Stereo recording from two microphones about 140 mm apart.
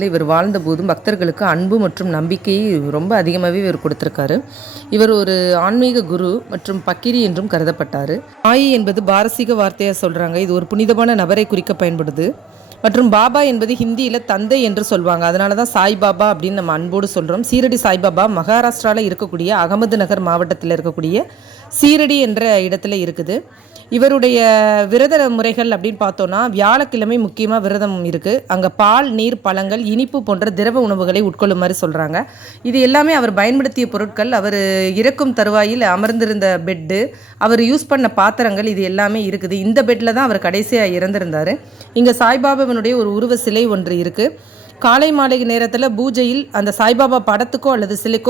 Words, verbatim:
இவர் வாழ்ந்த போதும் பக்தர்களுக்கு அன்பு மற்றும் நம்பிக்கையை ரொம்ப அதிகமாகவே இவர் கொடுத்துருக்காரு. இவர் ஒரு ஆன்மீக குரு மற்றும் பக்கிரி என்றும் கருதப்பட்டார். சாயி என்பது பாரசீக வார்த்தையாக சொல்கிறாங்க. இது ஒரு புனிதமான நபரை குறிக்க பயன்படுது. மற்றும் பாபா என்பது ஹிந்தியில் தந்தை என்று சொல்லுவாங்க. அதனால தான் சாய்பாபா அப்படின்னு நம்ம அன்போடு சொல்கிறோம். சீரடி சாய்பாபா மகாராஷ்டிராவில் இருக்கக்கூடிய அகமது நகர் மாவட்டத்தில் இருக்கக்கூடிய சீரடி என்ற இடத்துல இருக்குது. இவருடைய விரத முறைகள் அப்படின்னு பார்த்தோன்னா வியாழக்கிழமை முக்கியமாக விரதம் இருக்குது. அங்கே பால், நீர், பழங்கள், இனிப்பு போன்ற திரவ உணவுகளை உட்கொள்ளுமாறு சொல்கிறாங்க. இது எல்லாமே அவர் பயன்படுத்திய பொருட்கள். அவர் இறக்கும் தருவாயில் அமர்ந்திருந்த பெட்டு, அவர் யூஸ் பண்ண பாத்திரங்கள், இது எல்லாமே இருக்குது. இந்த பெட்டில் தான் அவர் கடைசியாக இறந்திருந்தார். இங்கே சாய்பாபாவினுடைய ஒரு உருவ சிலை ஒன்று இருக்குது. காலை மாலை நேரத்தில் பூஜையில் அந்த சாய்பாபா படத்துக்கோ அல்லது சிலைக்கோ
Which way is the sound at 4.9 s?
30° right (ahead or behind).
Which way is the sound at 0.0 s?
15° right (ahead or behind).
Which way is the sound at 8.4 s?
50° right (ahead or behind).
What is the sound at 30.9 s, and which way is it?
A woman's voice, 35° right (ahead or behind).